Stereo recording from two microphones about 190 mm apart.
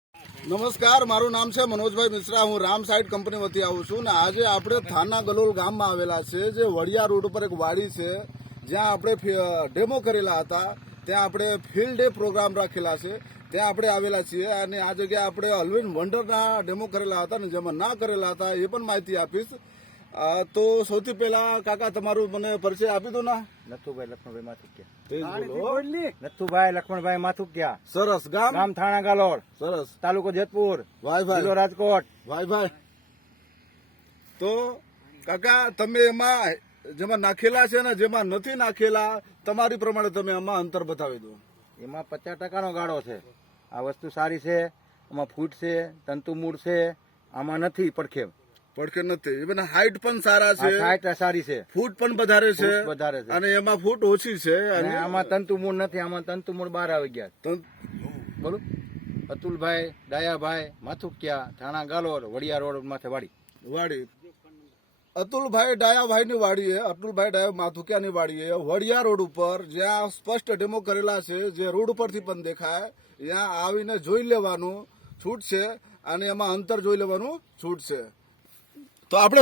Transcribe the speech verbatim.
નમસ્કાર, મારું નામ છે મનોજભાઈ મિશ્રા. હું રામ સાઇટ કંપની વતી આવું છું ને આજે આપણે થાના ગલોલ ગામમાં આવેલા છે, જે વડિયા રોડ ઉપર એક વાડી છે, જ્યાં આપણે ડેમો કરેલા હતા. ત્યાં આપણે ફિલ્ડ ડે પ્રોગ્રામ રાખેલા છે, ત્યાં આપણે આવેલા છીએ. અને આ જગ્યાએ આપણે અલ્વિન વંડરના ડેમો કરેલા હતા ને જેમાં ના કરેલા હતા એ પણ માહિતી આપીશ. તો સૌથી પહેલા કાકા તમારું મને પરિચય આપી દો ના. નથુભાઈ લક્ષ્મણભાઈ માથુકિયા. નથુભાઈ લક્ષ્મણભાઈ માથુકિયા. સરસ. ગામ ગામ થાણા ગલોલ. સરસ. તાલુકો જેતપુર. ભાઈ ભાઈ. જિલ્લો રાજકોટ. ભાઈ ભાઈ. તો કાકા તમે એમાં જેમાં નાખેલા છે ને જેમાં નથી નાખેલા તમારી પ્રમાણે તમે આમાં અંતર બતાવી દો. એમાં પચાસ ટકા નો ગાળો છે. આ વસ્તુ સારી છે. આમાં ફૂટ છે, તંતુ મૂળ છે. આમાં નથી પડખે પડખે નથી. એ બધા હાઈટ પણ સારા છે, હાઈટ સારી છે, ફૂટ પણ વધારે છે, વધારે છે. અને એમાં ફૂટ ઓછી છે. અને આમાં તંતુ મૂળ નથી. આમાં તંતુ મૂળ બહાર આવી ગયા. બોલો. અતુલભાઈ ડાયાભાઈ માથુકિયા, થાણા ગલોલ, વડિયા રોડ માથે વાડી. વાડી અતુલભાઈ ડાયાભાઈ ની વાડી છે. અતુલભાઈ ડાયા માથુકિયા ની વાડી છે, વડિયા રોડ ઉપર, જ્યાં સ્પષ્ટ ડેમો કરેલા છે, જે રોડ ઉપરથી પણ દેખાય. ત્યાં આવીને જોઈ લેવાનું છૂટ છે અને એમાં અંતર જોઈ લેવાનું છૂટ છે. તો આપણે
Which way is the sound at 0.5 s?
30° left (ahead or behind).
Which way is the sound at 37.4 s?
50° left (ahead or behind).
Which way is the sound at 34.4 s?
50° left (ahead or behind).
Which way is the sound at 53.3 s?
65° left (ahead or behind).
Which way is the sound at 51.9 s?
65° left (ahead or behind).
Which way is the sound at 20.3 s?
50° left (ahead or behind).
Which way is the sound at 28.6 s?
10° right (ahead or behind).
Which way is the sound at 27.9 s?
20° left (ahead or behind).